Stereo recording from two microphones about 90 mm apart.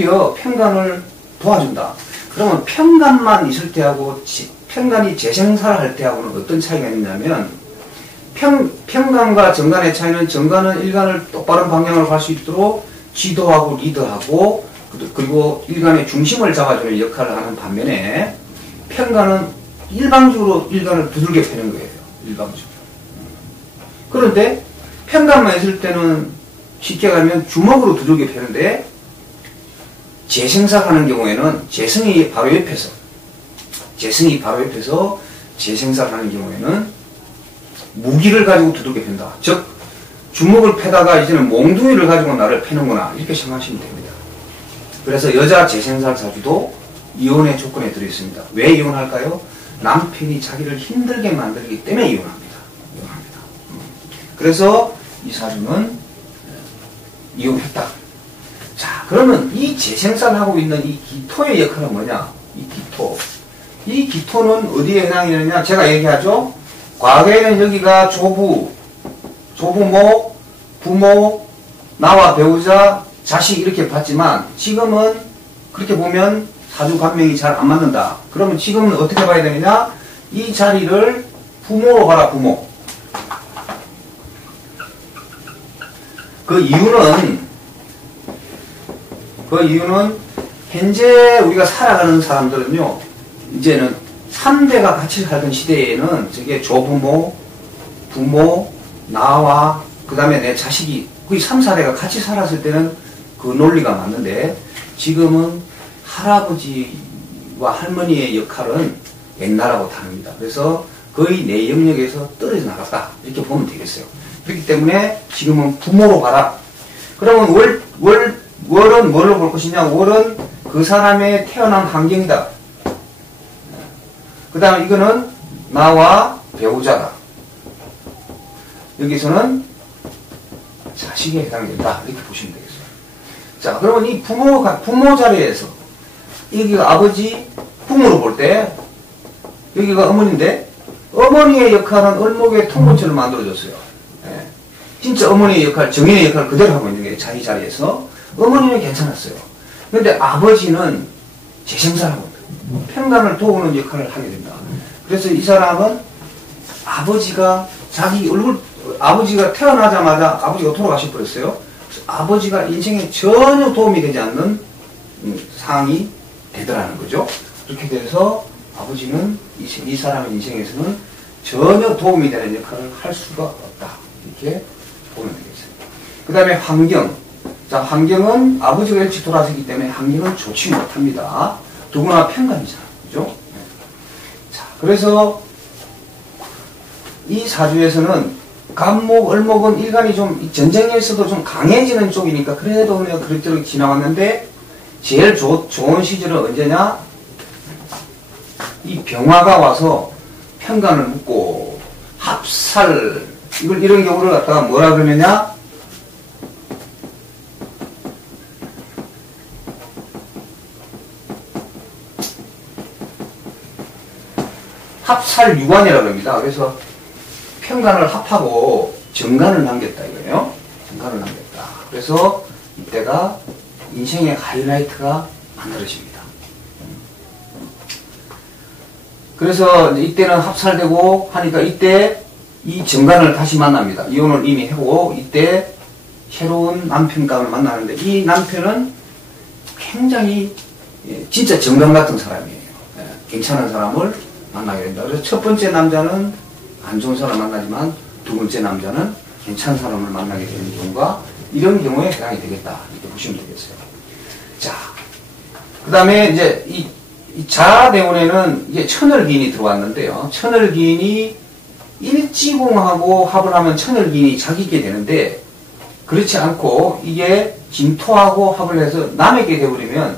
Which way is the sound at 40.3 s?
5° left (ahead or behind).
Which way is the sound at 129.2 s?
15° right (ahead or behind).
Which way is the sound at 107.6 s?
Centre (ahead or behind).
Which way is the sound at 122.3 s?
Centre (ahead or behind).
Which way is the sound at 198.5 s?
15° right (ahead or behind).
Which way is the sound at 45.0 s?
Centre (ahead or behind).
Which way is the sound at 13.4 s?
10° right (ahead or behind).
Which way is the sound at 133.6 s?
10° right (ahead or behind).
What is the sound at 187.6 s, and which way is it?
Speech, 10° right (ahead or behind).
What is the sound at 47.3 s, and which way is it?
Speech, 10° right (ahead or behind).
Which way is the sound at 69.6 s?
15° right (ahead or behind).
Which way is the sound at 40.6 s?
10° right (ahead or behind).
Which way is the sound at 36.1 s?
5° right (ahead or behind).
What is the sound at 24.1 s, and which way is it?
Speech, 5° left (ahead or behind).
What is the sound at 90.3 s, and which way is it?
Speech, 5° right (ahead or behind).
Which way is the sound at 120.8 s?
10° right (ahead or behind).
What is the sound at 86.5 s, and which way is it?
Speech, 15° right (ahead or behind).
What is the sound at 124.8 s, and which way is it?
Speech, 10° right (ahead or behind).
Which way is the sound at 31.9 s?
5° left (ahead or behind).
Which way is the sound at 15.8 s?
5° right (ahead or behind).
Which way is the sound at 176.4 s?
10° right (ahead or behind).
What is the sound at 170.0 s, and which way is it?
Speech, 5° right (ahead or behind).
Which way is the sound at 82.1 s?
5° right (ahead or behind).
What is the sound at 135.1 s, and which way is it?
A man's voice, 10° right (ahead or behind).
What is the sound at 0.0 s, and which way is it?
A man's voice, 5° right (ahead or behind).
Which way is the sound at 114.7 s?
5° right (ahead or behind).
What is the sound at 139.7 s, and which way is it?
A man's voice, 5° right (ahead or behind).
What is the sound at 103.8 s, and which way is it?
Speech, 5° right (ahead or behind).